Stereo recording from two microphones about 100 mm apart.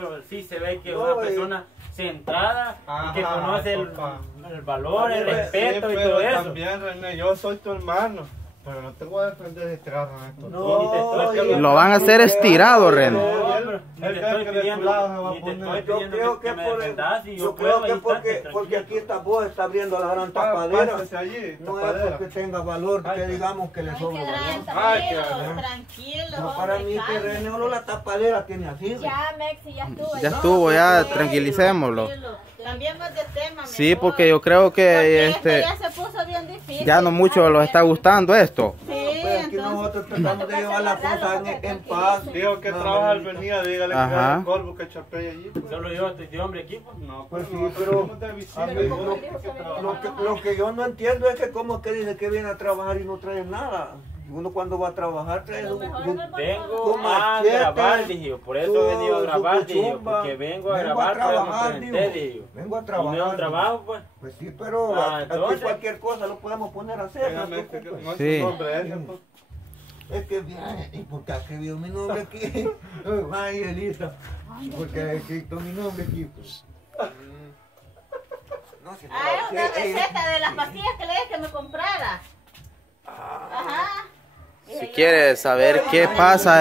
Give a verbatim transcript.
Sí se ve que es una persona centrada, ajá, y que conoce el, el valor, el respeto sí, y todo eso. También, René, yo soy tu hermano, pero no te voy a defender de tirar con esto. No, no, lo van a hacer estirado, René. Yo creo que por el, yo creo que porque, porque aquí está vos, está abriendo la gran tapadera. Allí, no tapadera. Es porque tenga valor, que digamos que le sobra valor. Tranquilo. No, para mí que René solo la tapadera tiene así. Ya, Mexi, ya estuvo. Ya estuvo, ya tranquilicémoslo. Cambiemos de tema. Sí, mejor. Porque yo creo que este ya se puso bien difícil. Ya no mucho les está gustando esto. Sí, pues aquí nosotros tratamos de llevar las cosas en, en paz. Digo que no, trabaja al venida, dígale que era el corvo que chapé allí. Pues. Solo yo estoy de hombre aquí. Pues. No, pues sí, pero lo que, lo que yo no entiendo es que cómo es que dice que viene a trabajar y no trae nada. Uno cuando va a trabajar trae un... Vengo a grabar, dije yo, por eso he venido a grabar, dije yo, porque vengo a grabar, pero me presenté, dije yo. Vengo a trabajar. Y no es un trabajo, pues. Pues sí, pero ah, aquí entonces, cualquier cosa lo podemos poner a hacer. ¿No? Es que, no sí. Es, nombre, ¿eh? Es que viene, ¿y por qué ha escrito mi nombre aquí? Ay, Elisa, porque ha escrito mi nombre aquí, pues. No, si ah, es una receta de las pastillas que le dije que me comprara. Ajá. Si quieres saber qué pasa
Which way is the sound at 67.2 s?
15° left (ahead or behind).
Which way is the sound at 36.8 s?
30° left (ahead or behind).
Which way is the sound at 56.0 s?
10° left (ahead or behind).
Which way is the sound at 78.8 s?
5° right (ahead or behind).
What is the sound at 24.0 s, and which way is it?
Speech, 5° right (ahead or behind).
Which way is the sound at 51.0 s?
Centre (ahead or behind).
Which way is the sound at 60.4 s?
15° left (ahead or behind).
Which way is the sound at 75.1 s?
5° left (ahead or behind).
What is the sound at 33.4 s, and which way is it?
Speech, 5° left (ahead or behind).